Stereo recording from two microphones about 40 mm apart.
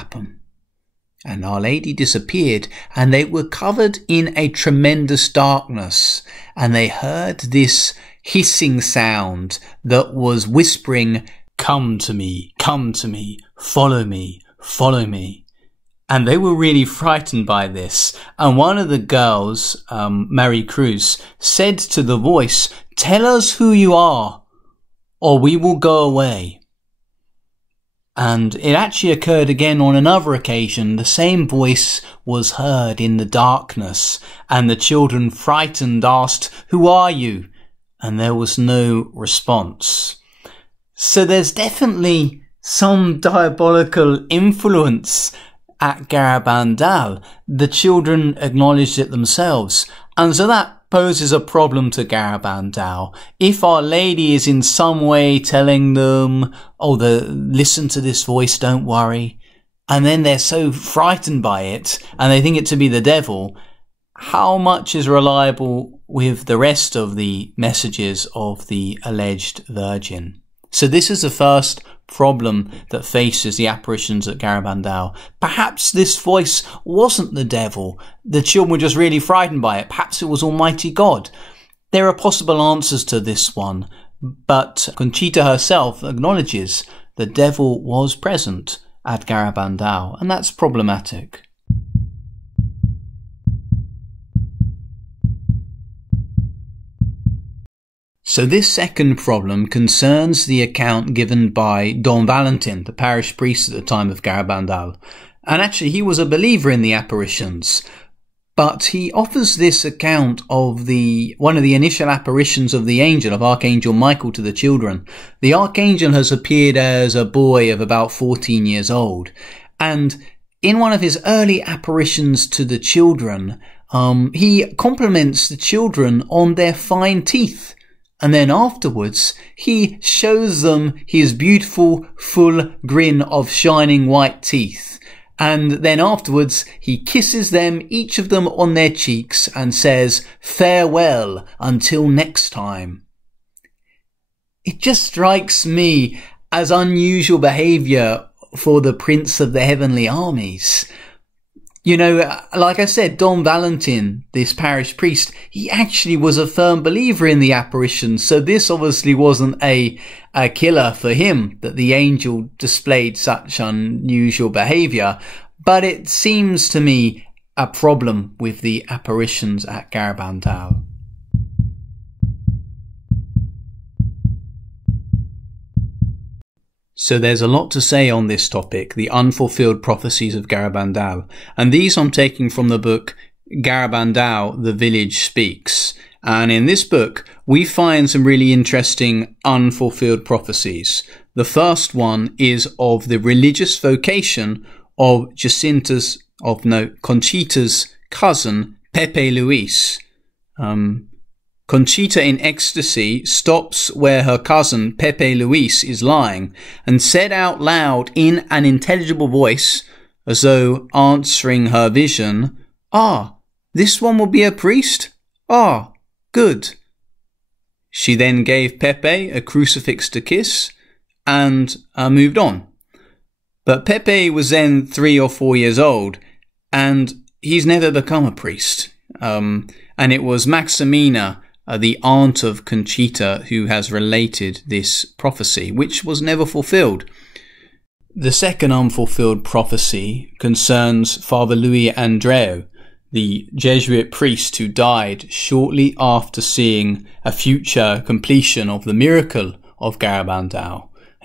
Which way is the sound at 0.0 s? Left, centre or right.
Centre.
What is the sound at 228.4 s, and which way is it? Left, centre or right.
Speech, centre.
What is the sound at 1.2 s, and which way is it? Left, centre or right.
Speech, centre.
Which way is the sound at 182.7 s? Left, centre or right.
Centre.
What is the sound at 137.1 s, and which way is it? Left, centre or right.
Speech, right.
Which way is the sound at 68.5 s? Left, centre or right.
Centre.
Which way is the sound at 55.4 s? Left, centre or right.
Right.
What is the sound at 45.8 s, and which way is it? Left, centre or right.
Speech, centre.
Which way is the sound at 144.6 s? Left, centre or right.
Right.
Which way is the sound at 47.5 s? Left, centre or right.
Right.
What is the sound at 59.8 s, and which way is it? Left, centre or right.
Speech, centre.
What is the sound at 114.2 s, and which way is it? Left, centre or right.
Speech, right.